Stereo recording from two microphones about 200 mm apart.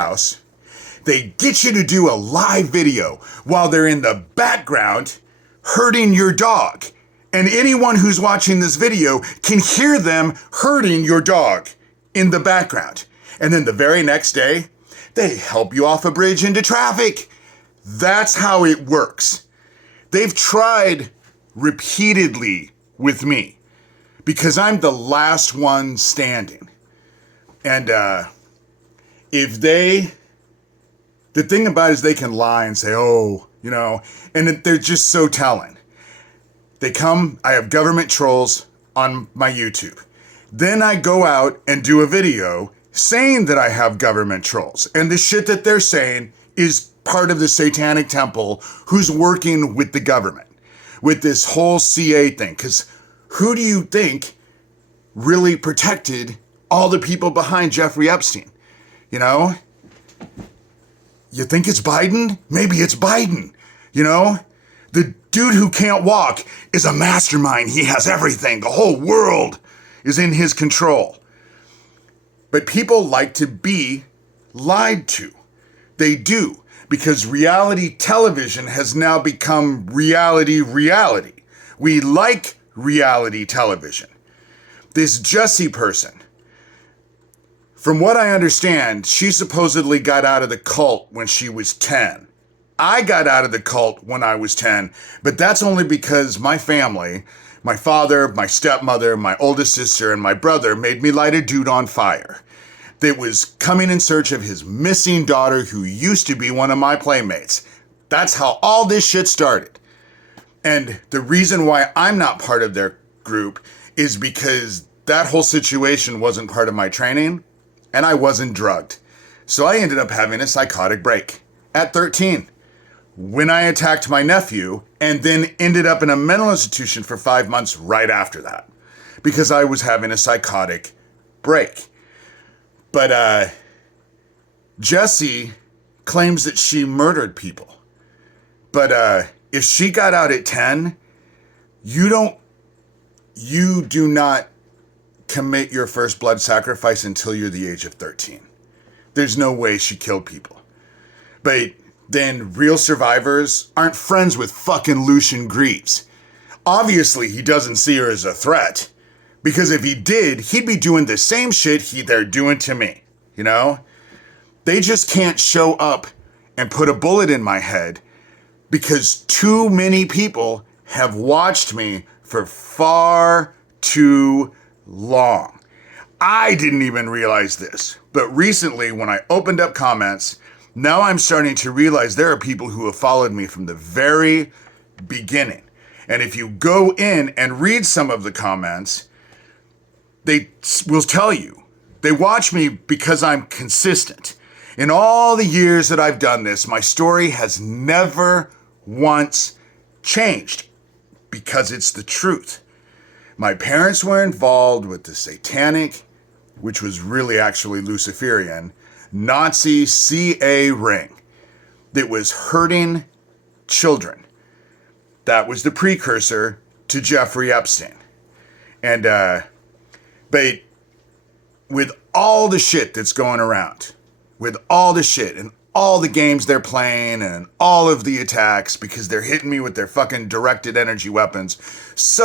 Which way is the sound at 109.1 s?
25° left (ahead or behind).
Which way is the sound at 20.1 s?
10° left (ahead or behind).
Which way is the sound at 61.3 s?
10° left (ahead or behind).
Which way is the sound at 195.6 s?
5° left (ahead or behind).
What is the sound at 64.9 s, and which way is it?
Speech, 10° left (ahead or behind).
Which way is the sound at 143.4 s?
15° left (ahead or behind).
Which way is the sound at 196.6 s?
20° left (ahead or behind).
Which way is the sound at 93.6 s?
20° left (ahead or behind).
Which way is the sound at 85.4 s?
10° left (ahead or behind).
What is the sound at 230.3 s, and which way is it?
Speech, 25° left (ahead or behind).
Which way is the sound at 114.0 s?
10° left (ahead or behind).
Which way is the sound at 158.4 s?
25° left (ahead or behind).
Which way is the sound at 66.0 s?
25° left (ahead or behind).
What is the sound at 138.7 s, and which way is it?
Speech, 10° left (ahead or behind).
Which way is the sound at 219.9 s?
10° left (ahead or behind).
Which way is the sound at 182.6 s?
5° left (ahead or behind).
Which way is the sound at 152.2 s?
15° left (ahead or behind).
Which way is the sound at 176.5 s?
5° left (ahead or behind).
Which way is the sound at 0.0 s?
15° left (ahead or behind).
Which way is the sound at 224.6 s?
20° left (ahead or behind).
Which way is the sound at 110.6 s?
10° left (ahead or behind).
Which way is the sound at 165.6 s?
25° left (ahead or behind).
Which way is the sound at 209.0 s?
10° left (ahead or behind).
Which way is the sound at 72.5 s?
10° left (ahead or behind).